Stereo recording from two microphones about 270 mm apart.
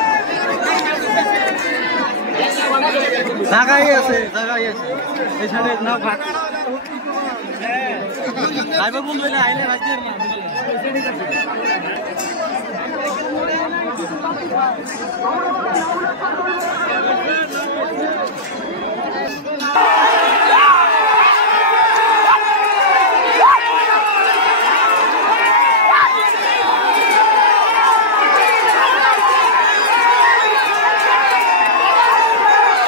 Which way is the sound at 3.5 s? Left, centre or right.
Centre.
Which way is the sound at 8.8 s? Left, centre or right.
Centre.